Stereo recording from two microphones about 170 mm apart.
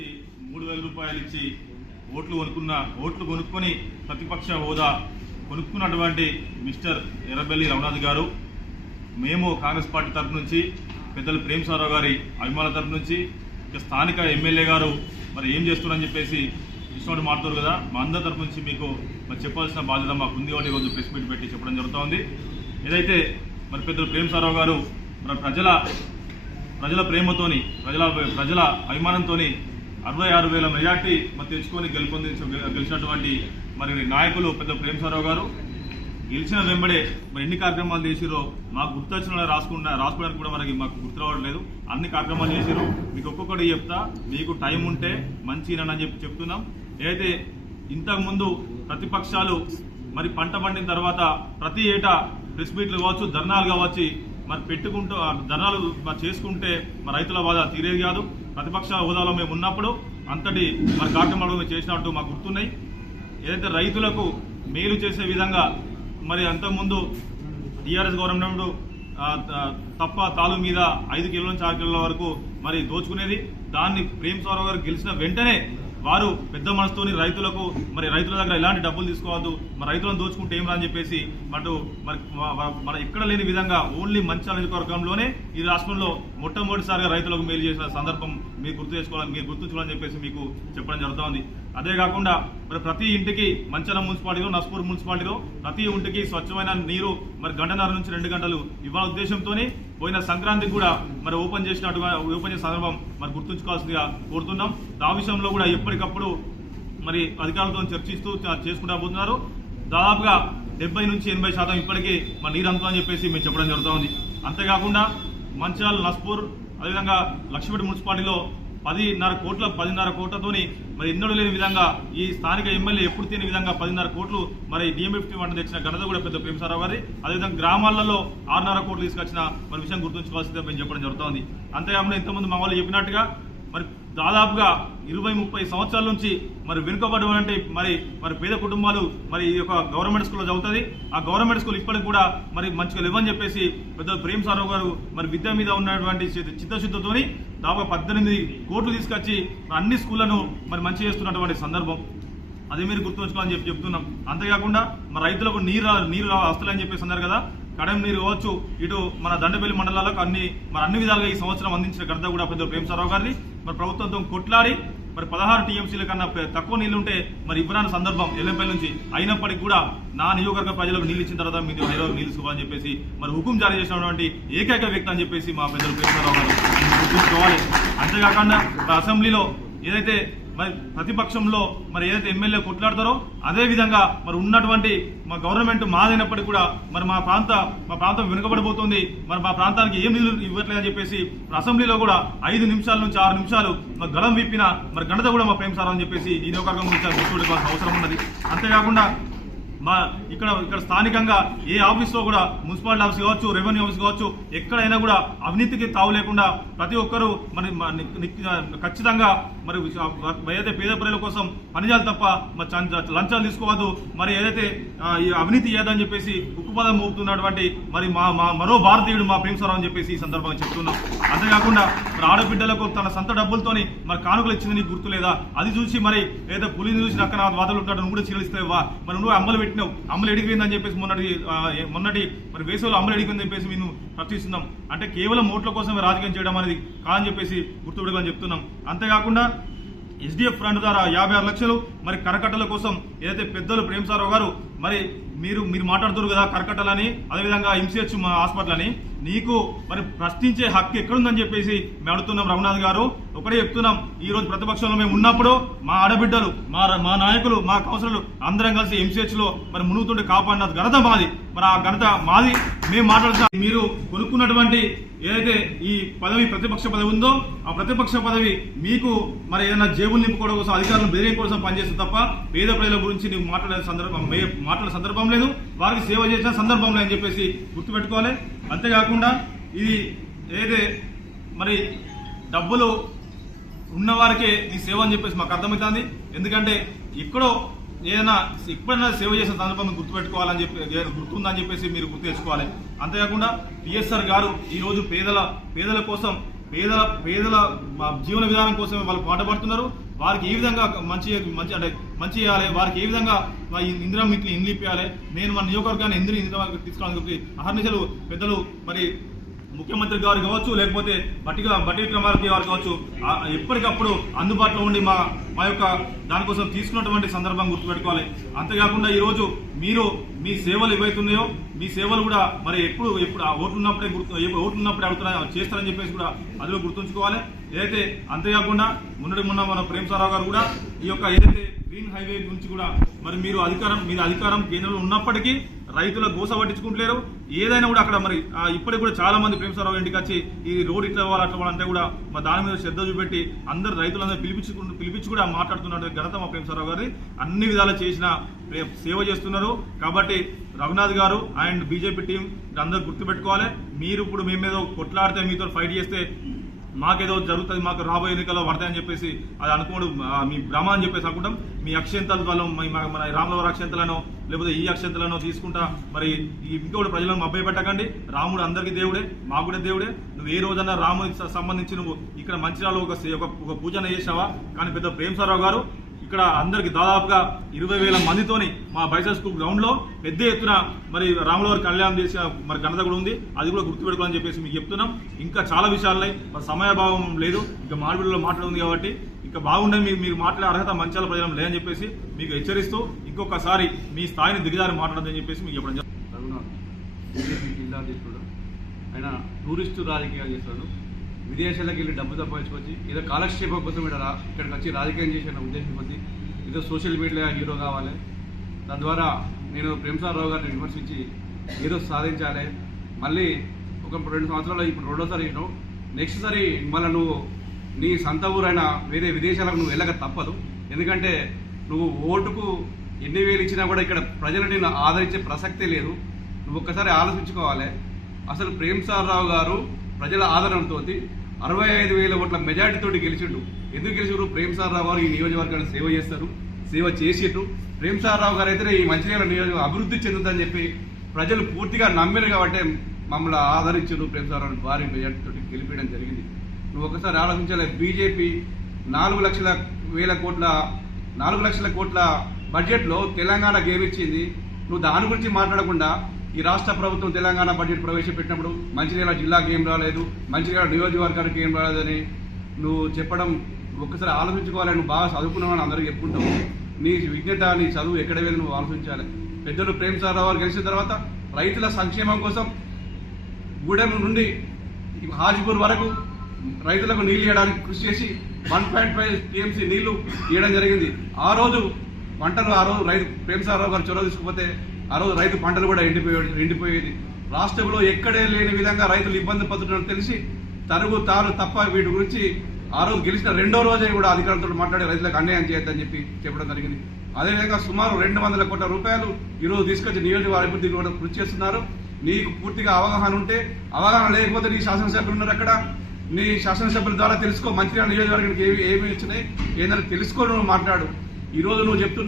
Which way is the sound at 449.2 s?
30° right (ahead or behind).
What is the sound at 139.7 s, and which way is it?
A man's voice, centre (ahead or behind).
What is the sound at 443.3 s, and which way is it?
A man's voice, 25° right (ahead or behind).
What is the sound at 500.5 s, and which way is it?
A man's voice, 10° right (ahead or behind).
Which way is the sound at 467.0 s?
25° right (ahead or behind).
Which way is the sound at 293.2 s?
Centre (ahead or behind).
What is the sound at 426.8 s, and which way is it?
A man's voice, 30° right (ahead or behind).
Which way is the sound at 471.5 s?
30° right (ahead or behind).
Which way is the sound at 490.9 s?
30° right (ahead or behind).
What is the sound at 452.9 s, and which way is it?
A man's voice, 25° right (ahead or behind).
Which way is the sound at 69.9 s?
Centre (ahead or behind).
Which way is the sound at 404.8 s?
30° right (ahead or behind).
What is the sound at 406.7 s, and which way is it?
A man's voice, 25° right (ahead or behind).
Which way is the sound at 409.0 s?
30° right (ahead or behind).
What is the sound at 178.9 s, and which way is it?
A man's voice, 5° right (ahead or behind).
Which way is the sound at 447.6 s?
25° right (ahead or behind).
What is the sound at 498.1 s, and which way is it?
A man's voice, 20° right (ahead or behind).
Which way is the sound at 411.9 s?
25° right (ahead or behind).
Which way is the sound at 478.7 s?
25° right (ahead or behind).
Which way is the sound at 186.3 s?
5° right (ahead or behind).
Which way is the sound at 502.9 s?
35° right (ahead or behind).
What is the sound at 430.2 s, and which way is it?
A man's voice, 30° right (ahead or behind).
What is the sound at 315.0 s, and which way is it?
A man's voice, centre (ahead or behind).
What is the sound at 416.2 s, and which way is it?
A man's voice, 30° right (ahead or behind).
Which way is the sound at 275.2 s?
25° right (ahead or behind).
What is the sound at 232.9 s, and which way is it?
A man's voice, centre (ahead or behind).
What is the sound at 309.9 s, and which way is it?
A man's voice, 10° left (ahead or behind).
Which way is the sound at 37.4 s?
5° right (ahead or behind).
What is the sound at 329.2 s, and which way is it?
A man's voice, 10° right (ahead or behind).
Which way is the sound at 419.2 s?
30° right (ahead or behind).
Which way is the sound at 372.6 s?
5° right (ahead or behind).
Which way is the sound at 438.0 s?
25° right (ahead or behind).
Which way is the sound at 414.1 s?
25° right (ahead or behind).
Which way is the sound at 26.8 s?
Centre (ahead or behind).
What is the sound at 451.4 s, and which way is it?
A man's voice, 30° right (ahead or behind).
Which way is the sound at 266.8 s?
Centre (ahead or behind).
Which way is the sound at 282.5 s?
Centre (ahead or behind).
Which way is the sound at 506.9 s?
30° right (ahead or behind).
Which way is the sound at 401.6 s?
30° right (ahead or behind).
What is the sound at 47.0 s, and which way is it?
A man's voice, centre (ahead or behind).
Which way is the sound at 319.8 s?
10° right (ahead or behind).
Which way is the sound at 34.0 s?
35° right (ahead or behind).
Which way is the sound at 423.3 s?
30° right (ahead or behind).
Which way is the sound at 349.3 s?
Centre (ahead or behind).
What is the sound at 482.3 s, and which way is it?
A man's voice, 25° right (ahead or behind).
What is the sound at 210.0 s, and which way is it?
A man's voice, 5° right (ahead or behind).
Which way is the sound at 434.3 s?
25° right (ahead or behind).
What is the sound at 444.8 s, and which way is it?
A man's voice, 20° right (ahead or behind).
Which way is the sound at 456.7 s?
10° right (ahead or behind).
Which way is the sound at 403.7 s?
15° right (ahead or behind).